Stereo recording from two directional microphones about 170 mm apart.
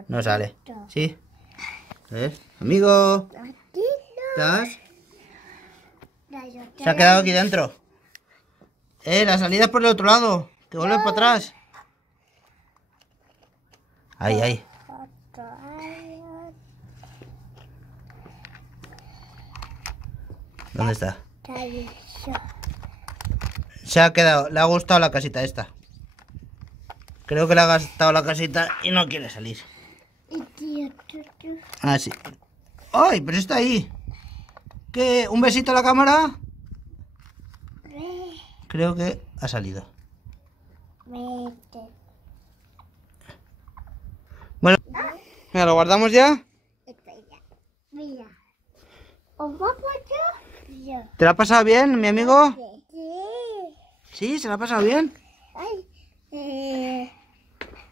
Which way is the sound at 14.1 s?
Centre (ahead or behind).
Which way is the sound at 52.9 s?
15° right (ahead or behind).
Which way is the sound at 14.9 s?
25° right (ahead or behind).